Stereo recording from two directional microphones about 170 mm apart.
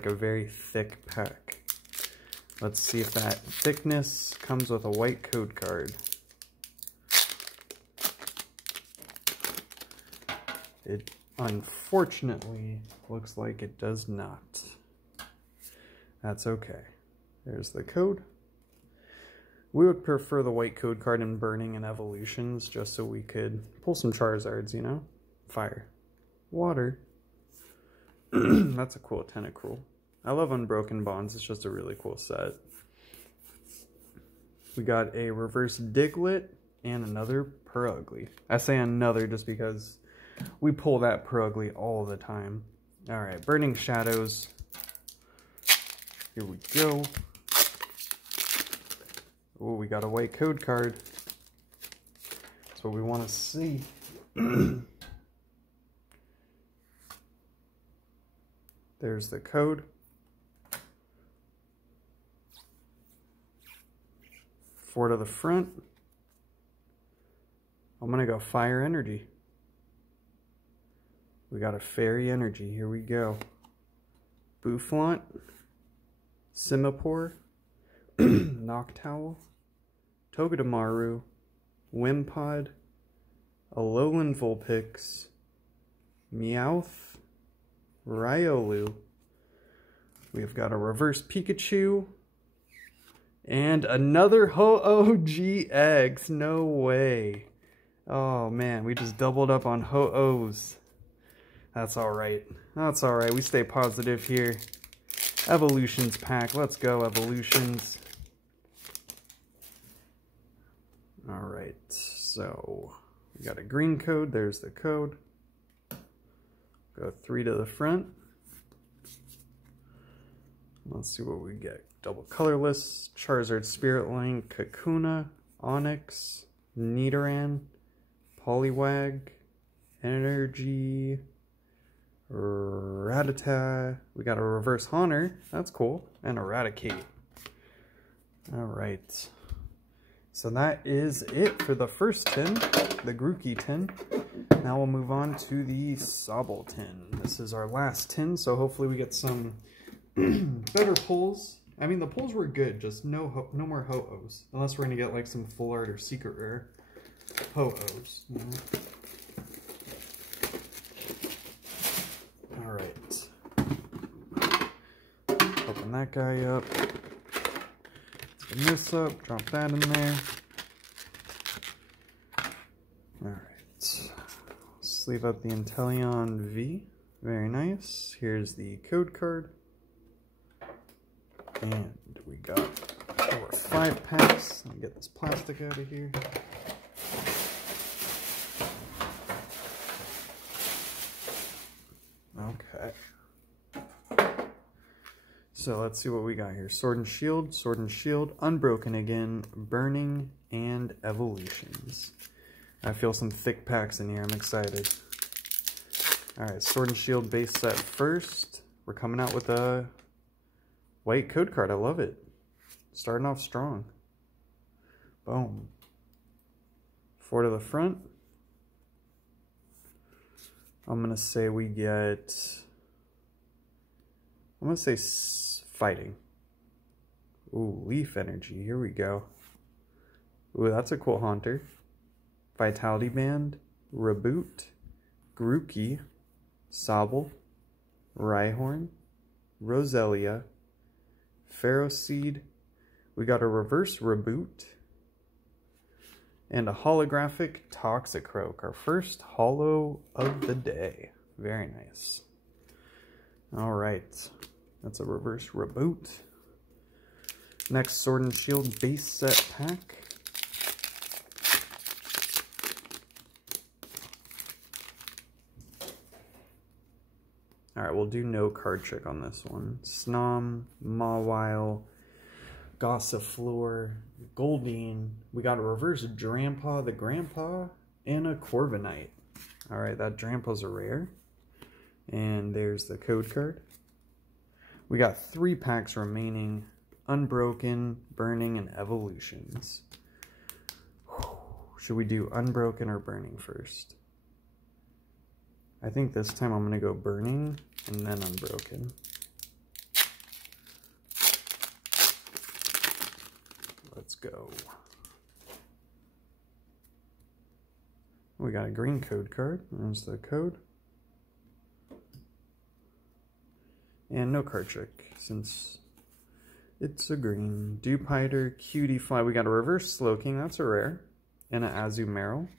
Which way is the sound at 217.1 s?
10° left (ahead or behind).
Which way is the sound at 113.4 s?
15° left (ahead or behind).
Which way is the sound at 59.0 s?
15° left (ahead or behind).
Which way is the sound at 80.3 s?
15° left (ahead or behind).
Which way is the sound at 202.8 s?
10° left (ahead or behind).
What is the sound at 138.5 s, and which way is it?
Speech, 5° left (ahead or behind).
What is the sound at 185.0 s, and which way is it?
Speech, 60° left (ahead or behind).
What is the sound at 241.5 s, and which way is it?
Speech, 15° left (ahead or behind).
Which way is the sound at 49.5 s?
15° left (ahead or behind).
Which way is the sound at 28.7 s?
15° left (ahead or behind).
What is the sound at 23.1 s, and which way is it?
Speech, 15° left (ahead or behind).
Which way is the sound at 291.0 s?
10° left (ahead or behind).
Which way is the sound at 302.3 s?
5° right (ahead or behind).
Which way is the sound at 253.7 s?
15° left (ahead or behind).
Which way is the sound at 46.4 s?
5° left (ahead or behind).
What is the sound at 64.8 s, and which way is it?
Speech, 10° left (ahead or behind).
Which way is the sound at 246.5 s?
15° left (ahead or behind).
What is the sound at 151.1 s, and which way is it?
Speech, 55° left (ahead or behind).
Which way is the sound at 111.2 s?
15° left (ahead or behind).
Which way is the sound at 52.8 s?
20° left (ahead or behind).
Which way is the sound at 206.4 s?
15° left (ahead or behind).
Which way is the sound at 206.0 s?
Centre (ahead or behind).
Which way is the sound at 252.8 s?
10° left (ahead or behind).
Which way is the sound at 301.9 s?
10° right (ahead or behind).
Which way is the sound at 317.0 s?
15° left (ahead or behind).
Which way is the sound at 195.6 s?
10° left (ahead or behind).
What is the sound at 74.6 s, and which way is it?
Speech, 10° left (ahead or behind).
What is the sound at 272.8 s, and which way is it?
Speech, 35° left (ahead or behind).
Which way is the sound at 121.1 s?
10° left (ahead or behind).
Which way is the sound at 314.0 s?
15° left (ahead or behind).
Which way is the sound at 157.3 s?
75° left (ahead or behind).